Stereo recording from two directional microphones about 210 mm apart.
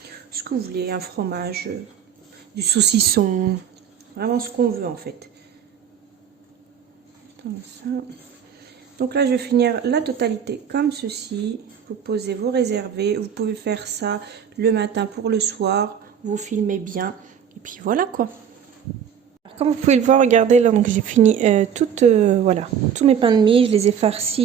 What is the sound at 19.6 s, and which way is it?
Speech, 30° right (ahead or behind).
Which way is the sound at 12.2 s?
50° right (ahead or behind).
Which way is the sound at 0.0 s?
45° right (ahead or behind).